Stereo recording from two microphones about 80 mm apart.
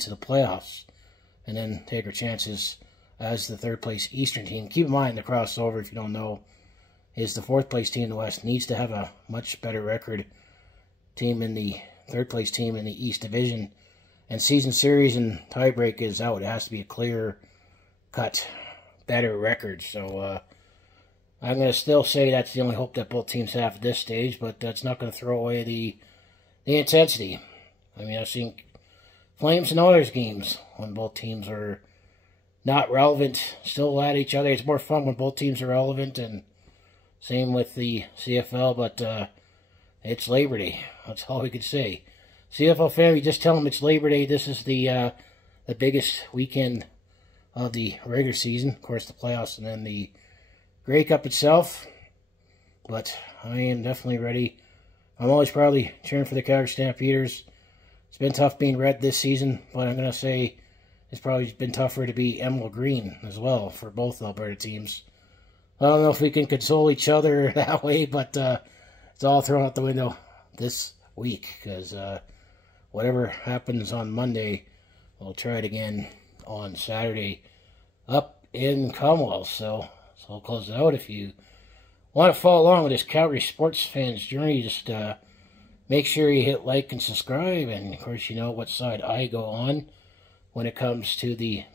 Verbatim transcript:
to the playoffs and then take our chances as the third place Eastern team. Keep in mind the crossover, if you don't know, is the fourth place team in the West needs to have a much better record team in the third place team in the East Division. And season series and tiebreak is out. It has to be a clear cut, better record. So uh, I'm going to still say that's the only hope that both teams have at this stage, but that's not going to throw away the the intensity. I mean, I've seen Flames in others games when both teams are not relevant, still at each other. It's more fun when both teams are relevant, and same with the C F L, but uh, it's Labor Day. That's all we could say. C F L fan, we just tell them it's Labor Day. This is the uh, the biggest weekend of the regular season. Of course, the playoffs and then the Grey Cup itself. But I am definitely ready. I'm always proudly cheering for the Calgary Stampeders. It's been tough being red this season, but I'm going to say it's probably been tougher to be emerald green as well for both Alberta teams. I don't know if we can console each other that way, but uh, it's all thrown out the window this week, because uh, whatever happens on Monday, we'll try it again on Saturday up in Commonwealth. So, so I'll close it out. If you want to follow along with this Calgary sports fans journey, just uh, make sure you hit like and subscribe. And, of course, you know what side I go on when it comes to the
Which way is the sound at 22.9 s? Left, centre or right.
Left.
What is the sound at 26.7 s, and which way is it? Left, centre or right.
Speech, left.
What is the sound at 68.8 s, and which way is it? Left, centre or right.
Speech, left.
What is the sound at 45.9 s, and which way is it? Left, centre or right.
Speech, left.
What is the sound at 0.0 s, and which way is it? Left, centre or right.
Speech, left.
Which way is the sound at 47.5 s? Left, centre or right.
Left.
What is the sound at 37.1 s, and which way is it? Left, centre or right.
Speech, left.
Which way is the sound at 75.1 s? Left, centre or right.
Left.